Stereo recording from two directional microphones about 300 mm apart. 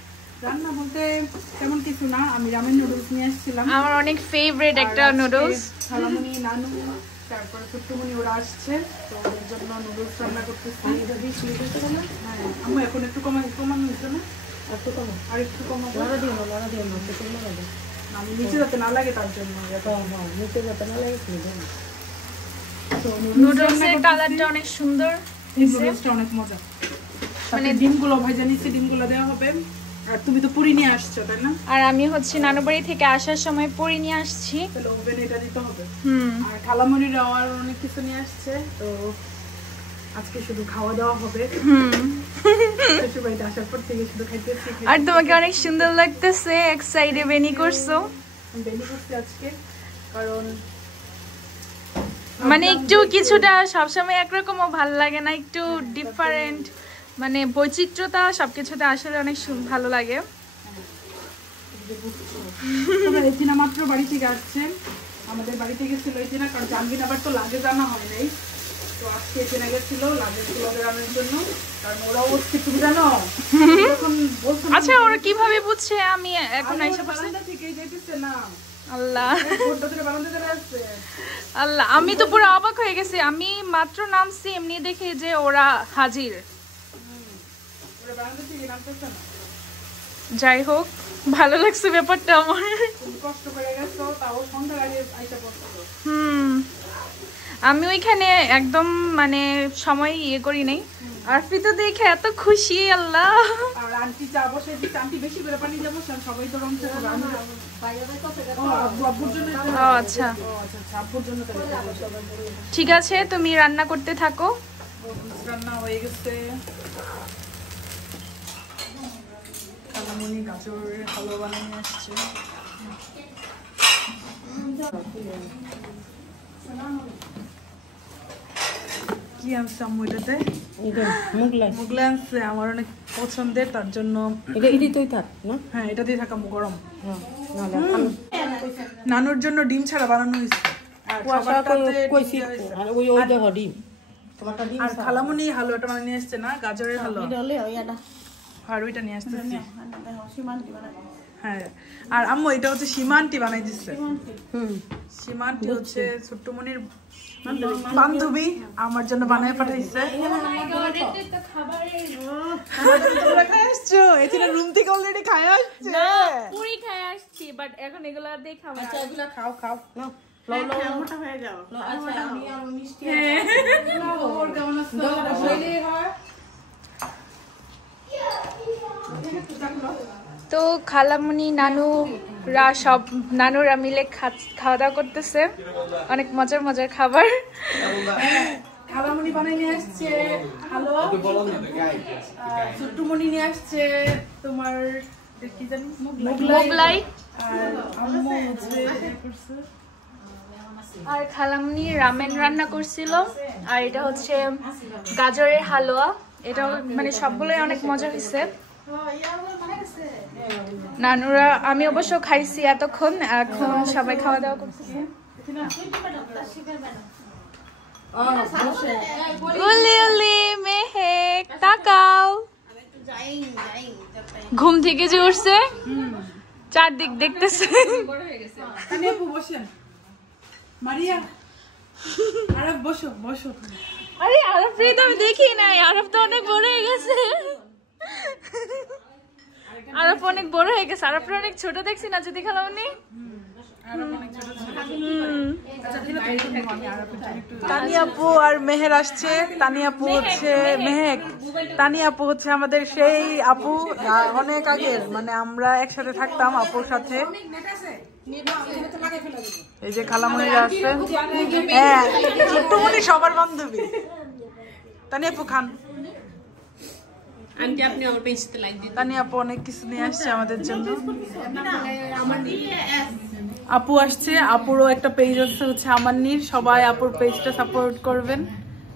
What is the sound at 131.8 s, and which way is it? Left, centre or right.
A woman's voice, centre.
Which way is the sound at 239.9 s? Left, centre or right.
Centre.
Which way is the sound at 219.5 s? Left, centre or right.
Centre.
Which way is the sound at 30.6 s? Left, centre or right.
Left.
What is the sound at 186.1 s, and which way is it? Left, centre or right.
A woman's voice, centre.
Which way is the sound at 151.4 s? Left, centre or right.
Centre.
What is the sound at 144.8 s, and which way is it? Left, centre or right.
Speech, centre.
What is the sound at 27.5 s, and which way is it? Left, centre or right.
Speech, centre.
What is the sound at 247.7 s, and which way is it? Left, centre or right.
A woman's voice, centre.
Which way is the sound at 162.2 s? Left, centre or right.
Centre.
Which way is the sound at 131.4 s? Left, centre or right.
Left.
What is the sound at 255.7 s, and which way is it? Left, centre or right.
A woman's voice, centre.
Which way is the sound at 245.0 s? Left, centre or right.
Centre.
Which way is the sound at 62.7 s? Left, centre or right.
Centre.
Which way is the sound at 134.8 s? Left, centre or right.
Centre.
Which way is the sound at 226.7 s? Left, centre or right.
Centre.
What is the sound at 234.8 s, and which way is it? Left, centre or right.
Speech, right.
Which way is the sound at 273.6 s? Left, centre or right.
Centre.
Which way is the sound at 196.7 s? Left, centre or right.
Centre.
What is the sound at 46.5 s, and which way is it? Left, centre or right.
A woman's voice, centre.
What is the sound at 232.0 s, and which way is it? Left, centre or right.
Wheeze, centre.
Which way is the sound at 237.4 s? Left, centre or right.
Centre.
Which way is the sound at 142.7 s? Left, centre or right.
Centre.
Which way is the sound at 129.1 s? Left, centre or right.
Centre.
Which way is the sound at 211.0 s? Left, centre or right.
Centre.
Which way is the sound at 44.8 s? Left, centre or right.
Centre.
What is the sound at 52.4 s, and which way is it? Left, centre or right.
A woman's voice, centre.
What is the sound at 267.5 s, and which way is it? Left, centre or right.
A woman's voice, right.